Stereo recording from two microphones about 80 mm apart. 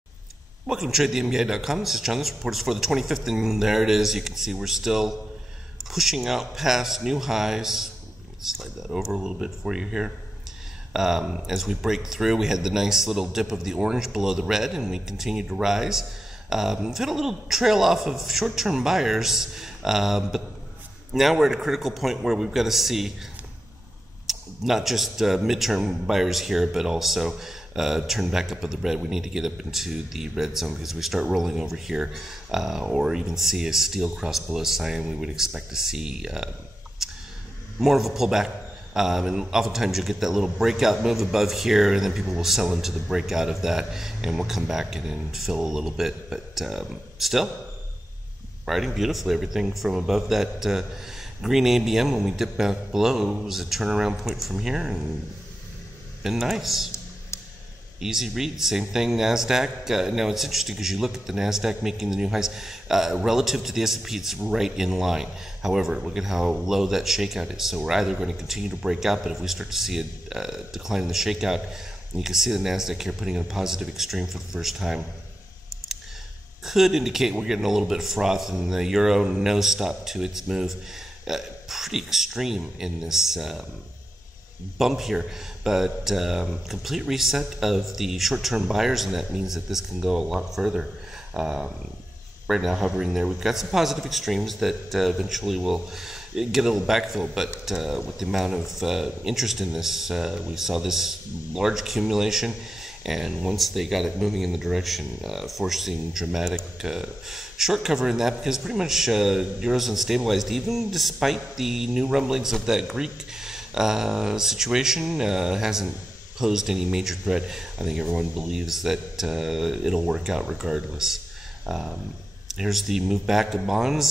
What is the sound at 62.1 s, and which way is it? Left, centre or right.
A man's voice, centre.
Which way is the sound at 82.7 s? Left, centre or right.
Centre.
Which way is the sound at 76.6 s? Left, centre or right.
Centre.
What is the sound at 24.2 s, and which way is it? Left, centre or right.
Speech, centre.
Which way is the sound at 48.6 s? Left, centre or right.
Centre.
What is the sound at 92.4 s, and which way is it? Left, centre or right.
Speech, centre.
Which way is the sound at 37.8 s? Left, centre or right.
Centre.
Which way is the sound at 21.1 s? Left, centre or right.
Centre.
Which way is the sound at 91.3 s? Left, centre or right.
Centre.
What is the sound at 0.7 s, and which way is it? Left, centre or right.
Speech, centre.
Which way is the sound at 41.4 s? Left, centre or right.
Centre.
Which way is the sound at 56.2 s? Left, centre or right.
Centre.